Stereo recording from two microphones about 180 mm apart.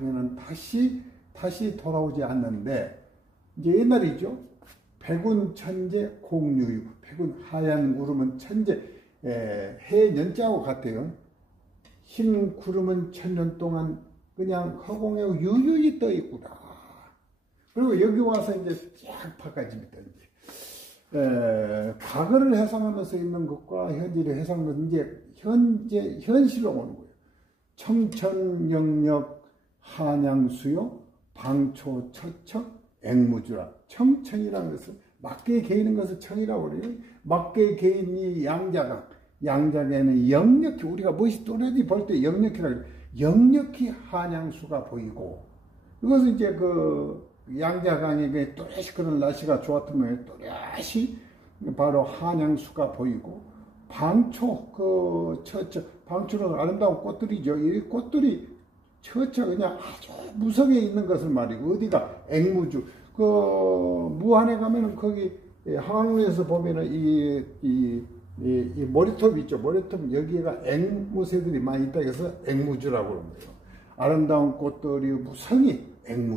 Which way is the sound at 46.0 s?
35° right (ahead or behind).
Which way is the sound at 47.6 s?
35° right (ahead or behind).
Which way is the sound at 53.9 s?
30° right (ahead or behind).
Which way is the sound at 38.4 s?
35° right (ahead or behind).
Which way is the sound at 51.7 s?
30° right (ahead or behind).